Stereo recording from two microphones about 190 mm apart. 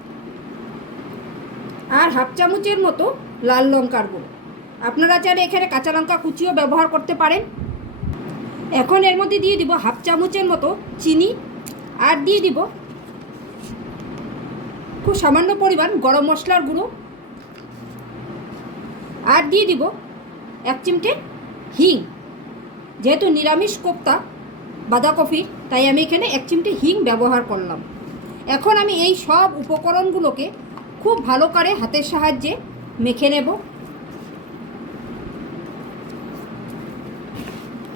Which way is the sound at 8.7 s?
45° right (ahead or behind).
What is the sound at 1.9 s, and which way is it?
A woman's voice, 55° right (ahead or behind).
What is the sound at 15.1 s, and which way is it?
A woman's voice, 50° right (ahead or behind).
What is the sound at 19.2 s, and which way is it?
A woman's voice, 50° right (ahead or behind).